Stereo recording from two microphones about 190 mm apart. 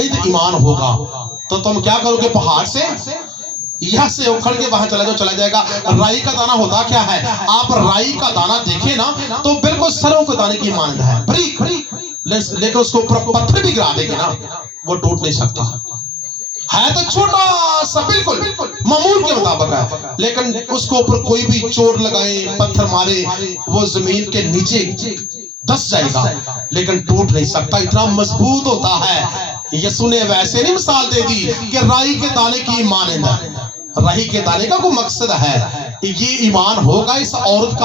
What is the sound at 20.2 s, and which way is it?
Speech, 20° right (ahead or behind).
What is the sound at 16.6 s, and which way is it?
A man's voice, 20° right (ahead or behind).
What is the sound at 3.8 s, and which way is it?
A man's voice, 20° right (ahead or behind).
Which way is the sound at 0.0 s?
20° right (ahead or behind).